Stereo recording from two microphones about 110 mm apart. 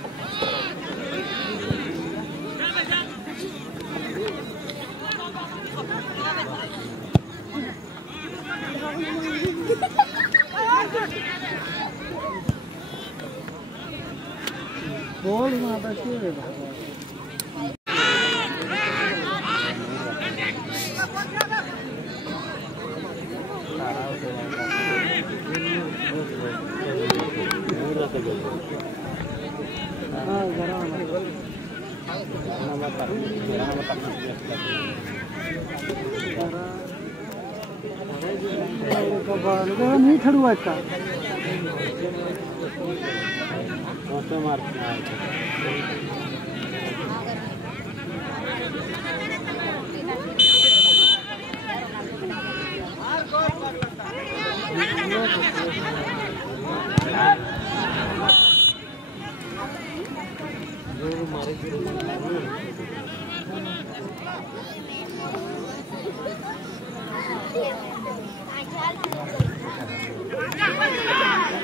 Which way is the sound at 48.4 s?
40° right (ahead or behind).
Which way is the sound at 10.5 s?
30° right (ahead or behind).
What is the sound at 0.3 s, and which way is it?
Boat, 50° right (ahead or behind).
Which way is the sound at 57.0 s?
Centre (ahead or behind).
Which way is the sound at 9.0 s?
Centre (ahead or behind).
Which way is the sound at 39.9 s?
20° right (ahead or behind).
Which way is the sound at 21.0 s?
20° right (ahead or behind).